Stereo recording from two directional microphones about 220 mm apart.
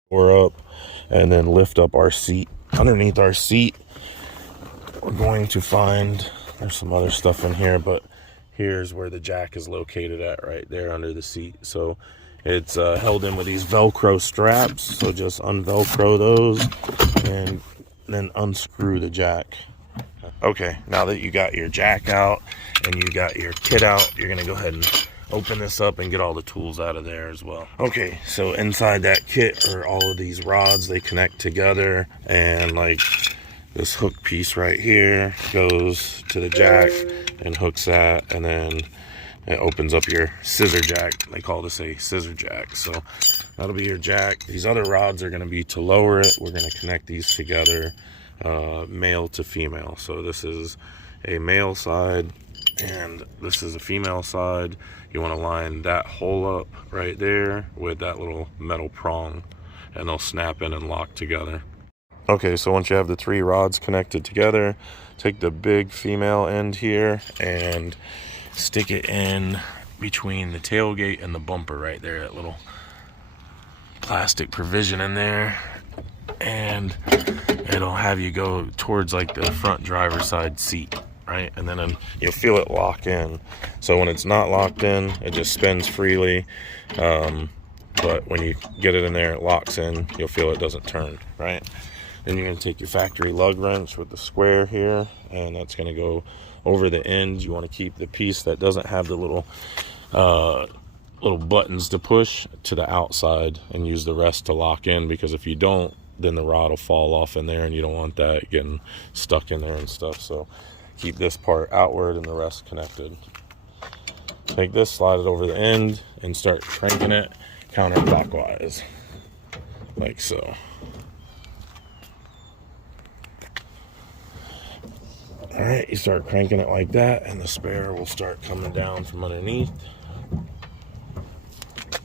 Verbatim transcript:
door up and then lift up our seat. Underneath our seat, we're going to find, there's some other stuff in here, but here's where the jack is located at, right there under the seat. So it's uh, held in with these Velcro straps. So just unvelcro those and then unscrew the jack. Okay, now that you got your jack out and you got your kit out, you're gonna go ahead and open this up and get all the tools out of there as well. Okay, so inside that kit are all of these rods. They connect together, and like this hook piece right here goes to the jack and hooks that, and then it opens up your scissor jack. They call this a scissor jack. So that'll be your jack. These other rods are going to be to lower it. We're going to connect these together, uh, male to female. So this is a male side and this is a female side. You want to line that hole up right there with that little metal prong, and they'll snap in and lock together. Okay, so once you have the three rods connected together, take the big female end here and stick it in between the tailgate and the bumper right there, that little plastic provision in there, and it'll have you go towards like the front driver's side seat, right? And then you'll feel it lock in. So when it's not locked in, it just spins freely. Um, but when you get it in there, it locks in, you'll feel it doesn't turn, right? Then you're going to take your factory lug wrench with the square here, and that's going to go over the end. You want to keep the piece that doesn't have the little uh, little buttons to push to the outside and use the rest to lock in, because if you don't, then the rod will fall off in there and you don't want that getting stuck in there and stuff. So keep this part outward and the rest connected. Take this, slide it over the end, and start cranking it counterclockwise, like so. All right, you start cranking it like that, and the spare will start coming down from underneath.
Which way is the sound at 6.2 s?
25° right (ahead or behind).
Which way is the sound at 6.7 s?
65° right (ahead or behind).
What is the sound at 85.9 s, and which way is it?
Speech, 10° left (ahead or behind).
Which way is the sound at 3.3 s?
35° right (ahead or behind).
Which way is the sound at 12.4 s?
15° right (ahead or behind).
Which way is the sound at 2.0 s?
25° right (ahead or behind).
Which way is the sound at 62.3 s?
5° left (ahead or behind).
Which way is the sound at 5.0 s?
45° right (ahead or behind).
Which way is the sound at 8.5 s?
15° right (ahead or behind).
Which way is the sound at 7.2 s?
80° right.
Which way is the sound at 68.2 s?
30° left (ahead or behind).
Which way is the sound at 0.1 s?
30° right (ahead or behind).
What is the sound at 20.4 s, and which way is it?
Speech, 5° left (ahead or behind).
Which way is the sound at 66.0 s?
5° left (ahead or behind).